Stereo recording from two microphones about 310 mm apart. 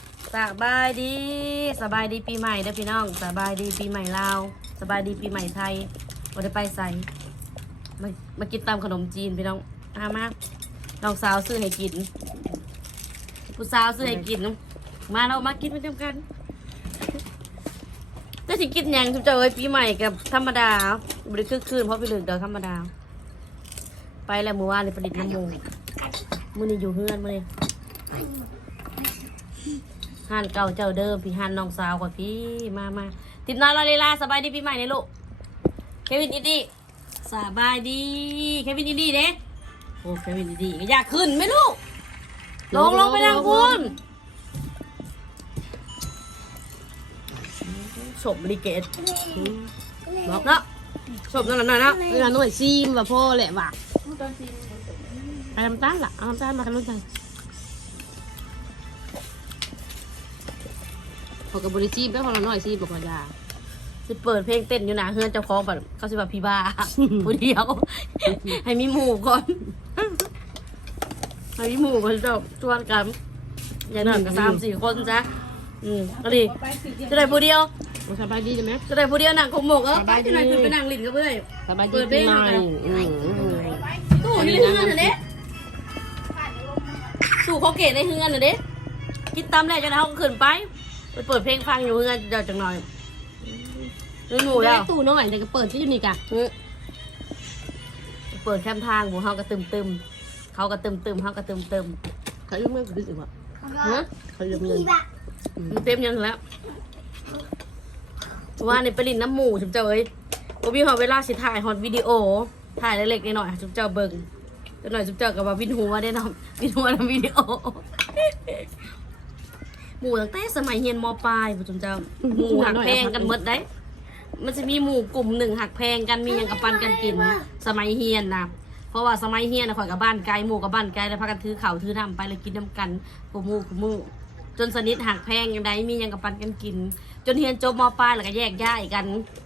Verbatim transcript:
สบายดีสบายดีปีใหม่เด้อพี่น้องสบายดีปีใหม่ลาวสบายดีปีใหม่ไทยบ่ได้ไปใส่มามากินตามขนมจีนพี่น้องอามากน้องสาวซื้อให้กินผู้สาวซื้อให้กินมาเรามากินไปด้วยกันจะสิกินยังทุกเจ้าเอ้ยปีใหม่กับธรรมดาบริคือคืนเพราะไปเหลืองเดินธรรมดาไปแล้วมือว่านในประดิษฐ์น้ำมูมือนี่อยู่เฮือนมือนี่หันเก่าเจ้าเดิมพี่หันน้องสาวกว่าพี่มามาติดนอนลาลีลาสบายดีปีใหม่เนี่ยลูกเควินอินดี้สบายดีเควินอินดี้เด้โอ้เควินอินดี้อยากขึ้นไหมลูกลงลงไปนั่งคุณชมลิเกตบอกเนาะชมนั่นนั่นนะเวลาหน่วยซีมแบบพ่อแหละว่ะไอ้น้ำตาลล่ะเอาน้ำตาลมากันรุ่นใจพอกับบริจีมแล้วพอเราหน่อยซีมบอกว่ายาสิเปิดเพลงเต้นอยู่นะเฮือนเจ้าของแบบเขาสิแบบพี่บ้าผู้เดียวให้มีหมู่ก่อนให้มีหมู่ก่อนเจ้าชวนกันอย่างนั้นก็สามสี่คนจ้ะอืมก็ดีจะได้ผู้เดียวสบายดีใช่ไหมจะได้ผู้เดียวนั่งคงหมกเออไปที่ไหนคือไปนั่งลิ้นกับเพื่อนเปิดเพลงหน่อยตู้นี่ในเฮือนน่ะเด้ตู้เขาเกศในเฮือนน่ะเด้กินตำแล้วจะได้ห้องขึ้นไปไปเปิดเพลงฟังอยู่เฮือนเดี๋ยวจังหน่อยนี่หมูแล้วตู้น้อยเดี๋ยวก็เปิดที่อยู่นี่กะเปิดแคมทางหมูเขาก็ตึมตึมเขาก็ตึมตึมเขาก็ตึมตึมเขาเรื่องเมื่อคือสิวะฮะเขาเรื่องเงินเต็มยังแล้วว่าในปริ้นน้ำหมูจุ๊บเจ้าเอ้ยผมมีหอเวลาสิถ่ายฮอตวิดีโอถ่ายเล็กๆหน่อยจุ๊บเจ้าเบิ่งจุ๊บหน่อยจุ๊บเจ้ากับว่าวินหัวได้เนาะวินหัวทำวิดีโอหมูตั้งแต่สมัยเฮียนมปลายจุ๊บเจ้าหมูหักแพงกันหมดได้มันจะมีหมู่กลุ่มหนึ่งหักแพงกันมีอย่างกับปันกันกินสมัยเฮียนนะเพราะว่าสมัยเฮียนนะข่อยกับบ้านไกลหมู่กับบ้านไกลแล้วพากันถือเข่าถือน้ำไปเลยกินน้ำกันกูมูกูมูจนสนิทหักแพงอย่างใดมีอย่างกับปันกันกินจนเฮียนจบมปลายแล้วก็แยกย้ายกัน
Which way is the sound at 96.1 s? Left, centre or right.
Centre.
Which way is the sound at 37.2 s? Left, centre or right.
Left.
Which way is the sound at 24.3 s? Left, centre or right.
Centre.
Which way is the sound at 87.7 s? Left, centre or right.
Centre.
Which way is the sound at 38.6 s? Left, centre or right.
Left.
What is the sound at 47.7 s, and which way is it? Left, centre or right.
Speech, centre.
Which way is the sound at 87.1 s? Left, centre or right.
Right.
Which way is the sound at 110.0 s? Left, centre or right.
Right.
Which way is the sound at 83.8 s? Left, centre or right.
Centre.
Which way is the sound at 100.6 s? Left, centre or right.
Centre.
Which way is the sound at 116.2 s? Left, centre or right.
Centre.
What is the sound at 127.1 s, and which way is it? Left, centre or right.
A woman's voice, right.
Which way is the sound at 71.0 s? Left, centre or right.
Centre.